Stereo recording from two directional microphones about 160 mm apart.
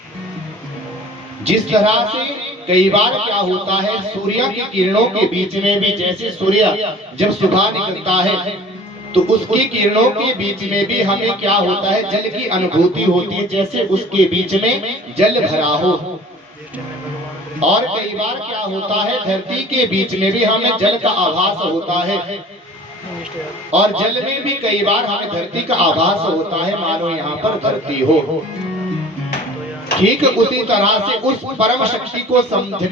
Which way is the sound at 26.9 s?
40° right (ahead or behind).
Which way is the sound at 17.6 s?
40° right (ahead or behind).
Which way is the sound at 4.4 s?
40° right (ahead or behind).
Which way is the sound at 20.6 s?
40° right (ahead or behind).